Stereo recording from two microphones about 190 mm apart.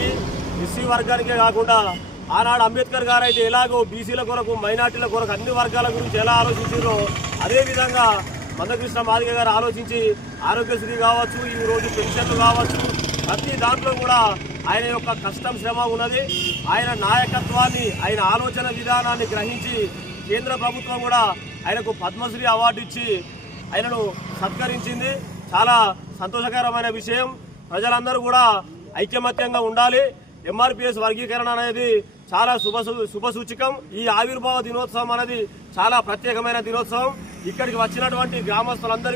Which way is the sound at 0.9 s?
15° left (ahead or behind).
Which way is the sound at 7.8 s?
15° left (ahead or behind).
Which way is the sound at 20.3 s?
10° left (ahead or behind).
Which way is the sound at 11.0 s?
15° left (ahead or behind).